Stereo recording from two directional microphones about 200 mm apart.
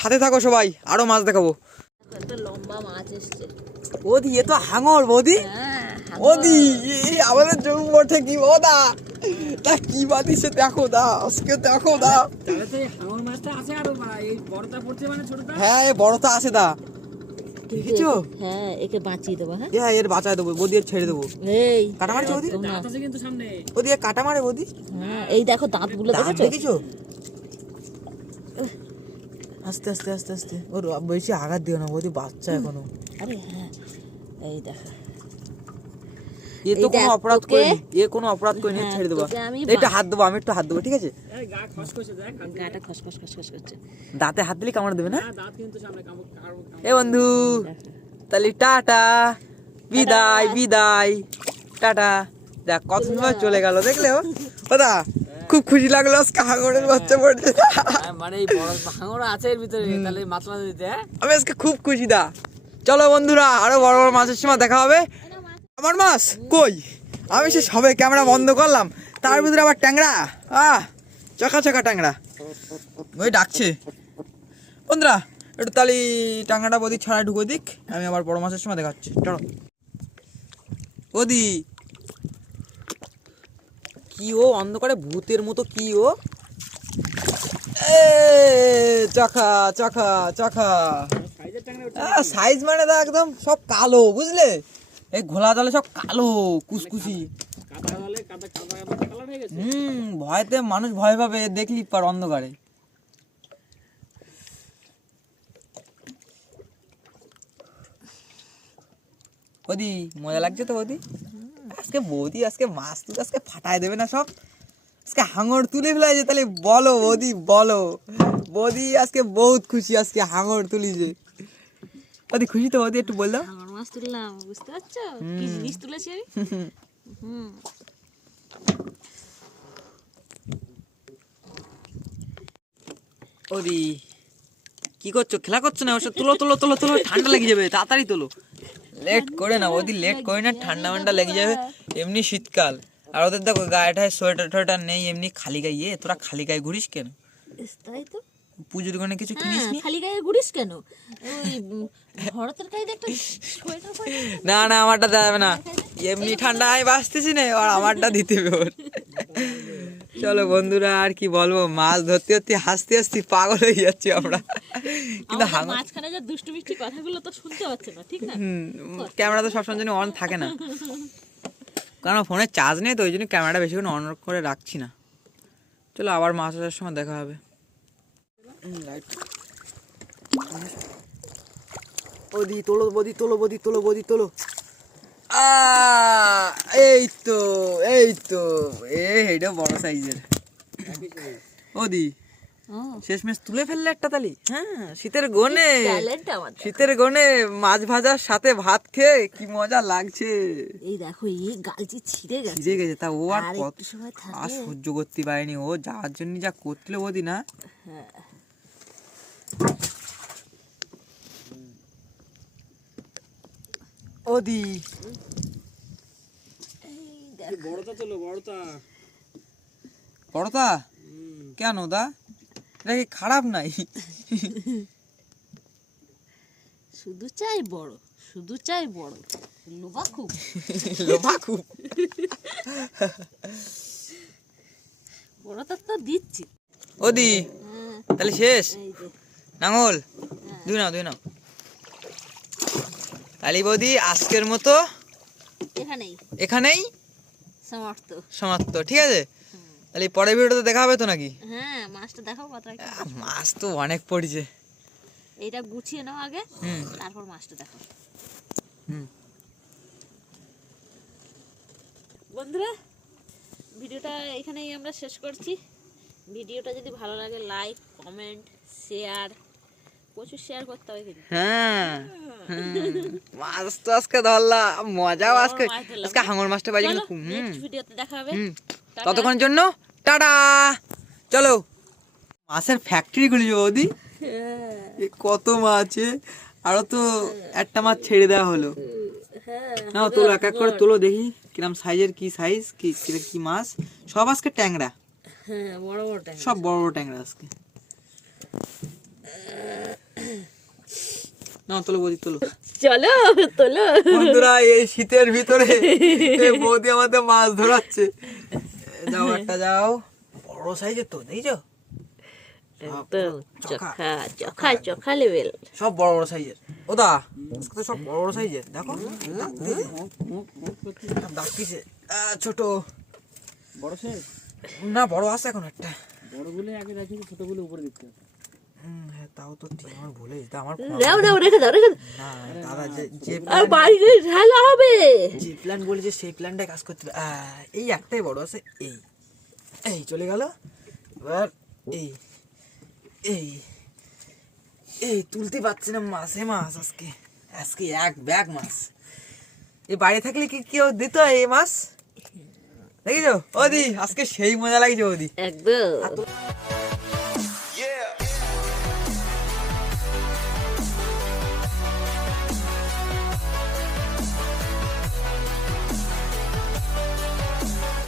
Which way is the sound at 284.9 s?
10° left (ahead or behind).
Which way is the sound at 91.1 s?
10° left (ahead or behind).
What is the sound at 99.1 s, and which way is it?
Door, centre (ahead or behind).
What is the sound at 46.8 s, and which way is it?
A man's voice, 10° left (ahead or behind).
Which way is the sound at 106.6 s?
40° left (ahead or behind).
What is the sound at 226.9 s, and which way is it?
Speech, 5° left (ahead or behind).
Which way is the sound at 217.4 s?
10° left (ahead or behind).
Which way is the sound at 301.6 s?
15° left (ahead or behind).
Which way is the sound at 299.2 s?
40° right (ahead or behind).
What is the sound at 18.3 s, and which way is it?
Speech, 25° right (ahead or behind).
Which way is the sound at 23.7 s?
15° right (ahead or behind).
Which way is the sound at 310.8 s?
10° right (ahead or behind).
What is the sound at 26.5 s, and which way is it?
Speech, 10° right (ahead or behind).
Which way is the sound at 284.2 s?
55° right (ahead or behind).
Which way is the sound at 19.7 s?
15° right (ahead or behind).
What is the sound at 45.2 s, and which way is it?
Speech, 60° right (ahead or behind).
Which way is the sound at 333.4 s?
5° right (ahead or behind).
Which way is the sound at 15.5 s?
20° right (ahead or behind).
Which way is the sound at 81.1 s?
Centre (ahead or behind).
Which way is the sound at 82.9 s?
Centre (ahead or behind).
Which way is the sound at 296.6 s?
5° left (ahead or behind).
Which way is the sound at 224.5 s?
10° left (ahead or behind).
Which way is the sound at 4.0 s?
10° right (ahead or behind).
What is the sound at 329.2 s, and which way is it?
Speech, 10° left (ahead or behind).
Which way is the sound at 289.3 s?
55° right (ahead or behind).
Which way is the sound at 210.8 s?
25° right (ahead or behind).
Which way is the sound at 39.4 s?
20° right (ahead or behind).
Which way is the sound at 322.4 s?
15° left (ahead or behind).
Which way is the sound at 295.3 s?
55° right (ahead or behind).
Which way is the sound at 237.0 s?
5° right (ahead or behind).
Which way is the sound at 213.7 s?
20° right (ahead or behind).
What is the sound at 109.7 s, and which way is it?
Speech, 10° right (ahead or behind).